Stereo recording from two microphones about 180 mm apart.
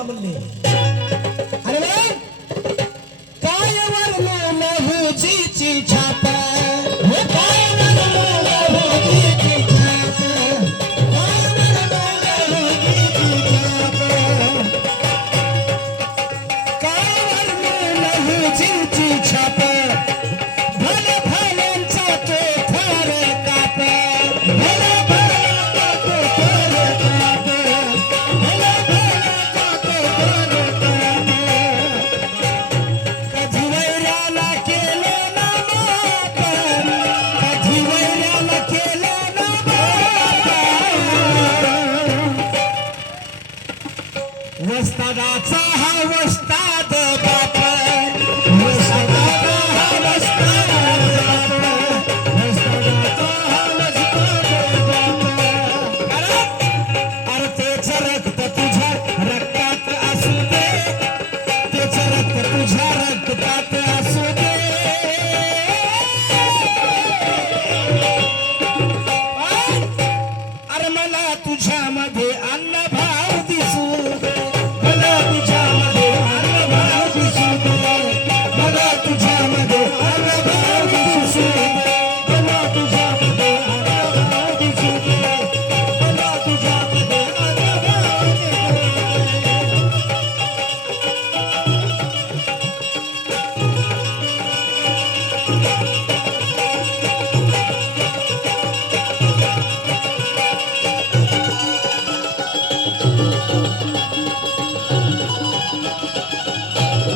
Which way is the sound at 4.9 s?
25° left (ahead or behind).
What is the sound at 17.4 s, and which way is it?
Music, 20° left (ahead or behind).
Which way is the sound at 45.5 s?
20° left (ahead or behind).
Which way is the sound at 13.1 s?
25° left (ahead or behind).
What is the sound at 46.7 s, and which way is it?
Music, 20° left (ahead or behind).